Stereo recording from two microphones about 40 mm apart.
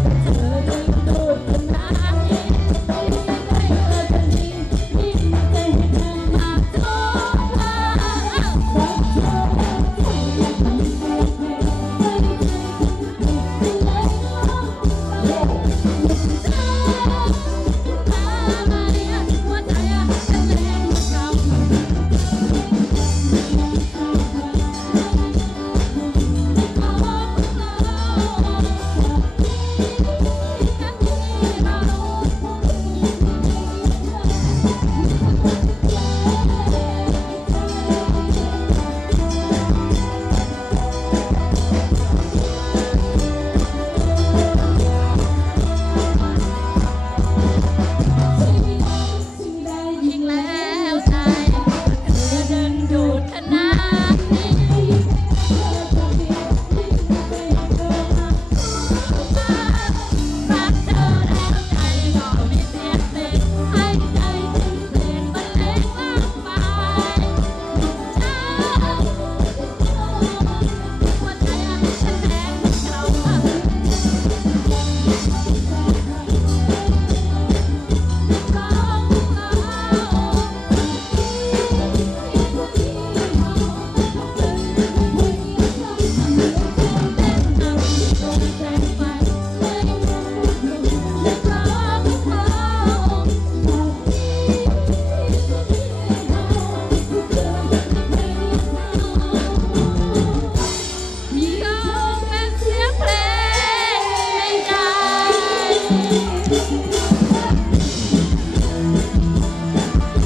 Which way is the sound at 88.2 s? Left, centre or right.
Centre.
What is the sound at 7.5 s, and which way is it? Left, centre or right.
Music, right.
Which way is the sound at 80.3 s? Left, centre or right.
Centre.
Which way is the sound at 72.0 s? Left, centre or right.
Centre.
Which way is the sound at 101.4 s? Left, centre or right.
Centre.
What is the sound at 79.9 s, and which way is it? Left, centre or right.
Music, centre.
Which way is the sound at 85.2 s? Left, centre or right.
Centre.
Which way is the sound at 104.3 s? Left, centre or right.
Centre.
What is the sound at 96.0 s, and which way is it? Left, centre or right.
Music, left.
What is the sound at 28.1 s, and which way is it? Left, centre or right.
Music, centre.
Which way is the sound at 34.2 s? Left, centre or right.
Centre.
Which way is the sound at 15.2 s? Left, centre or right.
Centre.